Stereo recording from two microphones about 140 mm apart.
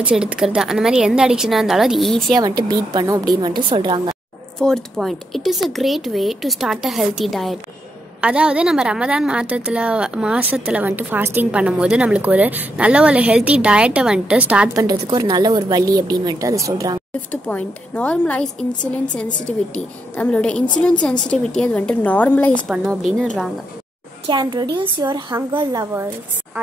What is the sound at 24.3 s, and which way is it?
A woman's voice, 30° right (ahead or behind).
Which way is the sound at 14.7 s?
25° right (ahead or behind).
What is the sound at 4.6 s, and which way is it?
A woman's voice, 5° left (ahead or behind).